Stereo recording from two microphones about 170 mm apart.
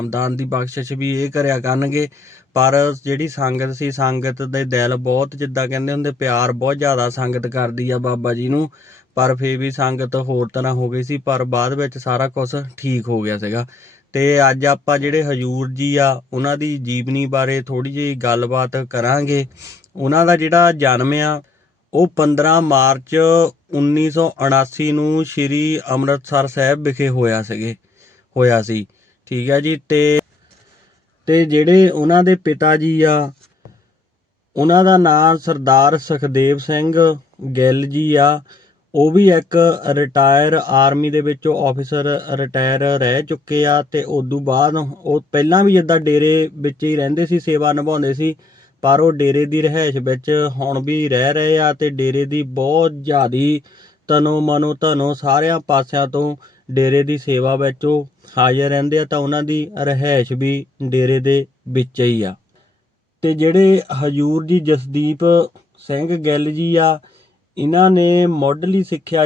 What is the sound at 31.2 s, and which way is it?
Speech, 25° right (ahead or behind).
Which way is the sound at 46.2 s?
25° right (ahead or behind).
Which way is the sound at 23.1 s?
15° right (ahead or behind).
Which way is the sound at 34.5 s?
20° right (ahead or behind).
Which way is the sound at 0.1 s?
15° right (ahead or behind).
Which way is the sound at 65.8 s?
30° right (ahead or behind).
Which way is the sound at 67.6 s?
30° right (ahead or behind).